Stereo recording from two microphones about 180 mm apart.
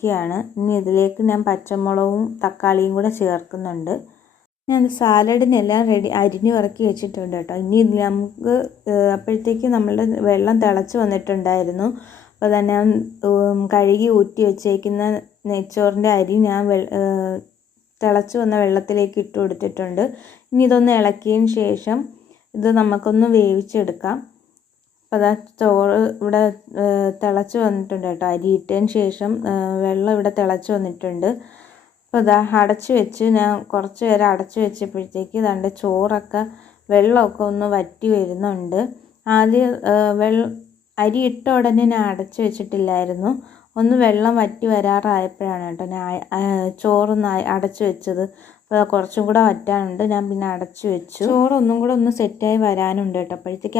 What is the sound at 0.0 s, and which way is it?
A woman's voice, 10° left (ahead or behind).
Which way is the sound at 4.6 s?
20° left (ahead or behind).